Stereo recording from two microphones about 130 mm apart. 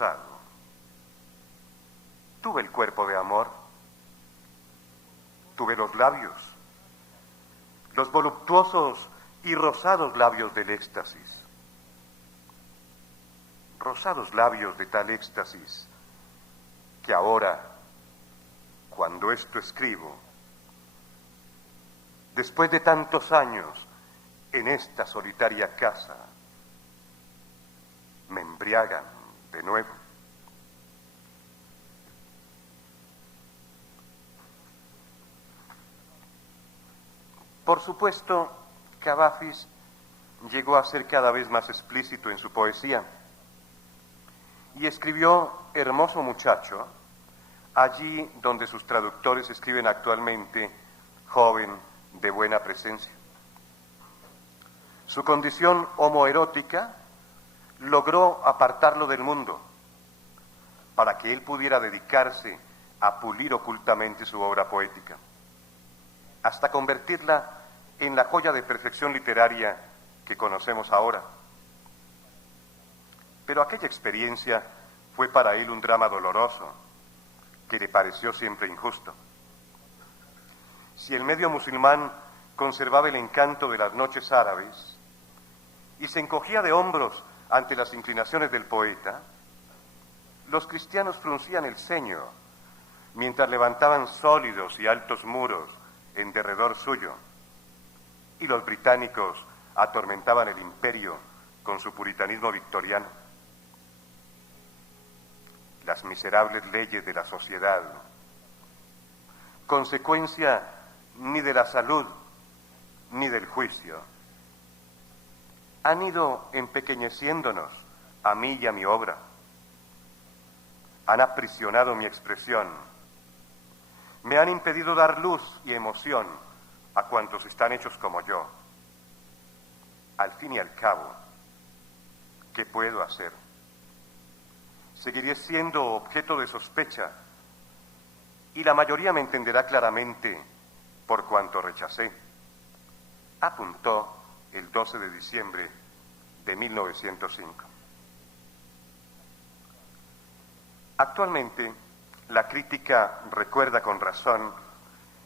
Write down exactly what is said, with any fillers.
Tuve el cuerpo de amor, tuve los labios, los voluptuosos y rosados labios del éxtasis, rosados labios de tal éxtasis que ahora, cuando esto escribo, después de tantos años en esta solitaria casa, me embriagan de nuevo. Por supuesto, Cavafis llegó a ser cada vez más explícito en su poesía y escribió Hermoso muchacho, allí donde sus traductores escriben actualmente Joven de buena presencia. Su condición homoerótica logró apartarlo del mundo para que él pudiera dedicarse a pulir ocultamente su obra poética, hasta convertirla en la joya de perfección literaria que conocemos ahora. Pero aquella experiencia fue para él un drama doloroso que le pareció siempre injusto. Si el medio musulmán conservaba el encanto de las noches árabes y se encogía de hombros ante las inclinaciones del poeta, los cristianos fruncían el ceño mientras levantaban sólidos y altos muros en derredor suyo, y los británicos atormentaban el imperio con su puritanismo victoriano. Las miserables leyes de la sociedad, consecuencia ni de la salud ni del juicio, han ido empequeñeciéndonos a mí y a mi obra, han aprisionado mi expresión, me han impedido dar luz y emoción a cuantos están hechos como yo. Al fin y al cabo, ¿qué puedo hacer? Seguiré siendo objeto de sospecha y la mayoría me entenderá claramente por cuanto rechacé. Apuntó el doce de diciembre de mil novecientos cinco. Actualmente, la crítica recuerda con razón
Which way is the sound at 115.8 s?
25° left (ahead or behind).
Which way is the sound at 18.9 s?
25° left (ahead or behind).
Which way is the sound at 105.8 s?
25° left (ahead or behind).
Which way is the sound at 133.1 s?
30° left (ahead or behind).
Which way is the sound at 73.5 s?
25° left (ahead or behind).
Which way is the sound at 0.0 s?
25° left (ahead or behind).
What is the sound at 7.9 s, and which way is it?
A man's voice, 25° left (ahead or behind).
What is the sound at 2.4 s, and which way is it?
A man's voice, 25° left (ahead or behind).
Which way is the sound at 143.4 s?
25° left (ahead or behind).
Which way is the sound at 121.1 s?
25° left (ahead or behind).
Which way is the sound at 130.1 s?
25° left (ahead or behind).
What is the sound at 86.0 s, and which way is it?
A man's voice, 25° left (ahead or behind).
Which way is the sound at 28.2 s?
25° left (ahead or behind).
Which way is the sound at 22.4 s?
25° left (ahead or behind).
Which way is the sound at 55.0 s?
25° left (ahead or behind).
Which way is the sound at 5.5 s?
25° left (ahead or behind).